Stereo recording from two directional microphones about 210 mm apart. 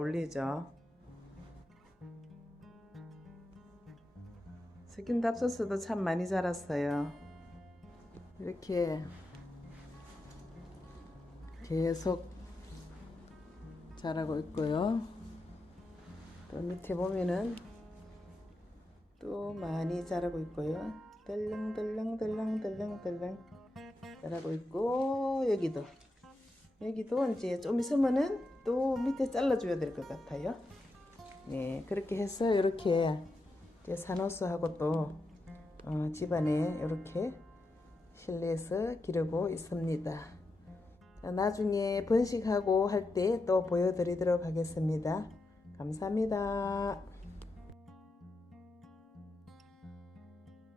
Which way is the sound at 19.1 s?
Centre (ahead or behind).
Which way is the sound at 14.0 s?
20° left (ahead or behind).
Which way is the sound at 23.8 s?
Centre (ahead or behind).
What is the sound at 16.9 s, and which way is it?
Speech, 5° left (ahead or behind).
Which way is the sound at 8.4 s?
15° left (ahead or behind).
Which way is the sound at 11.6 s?
15° left (ahead or behind).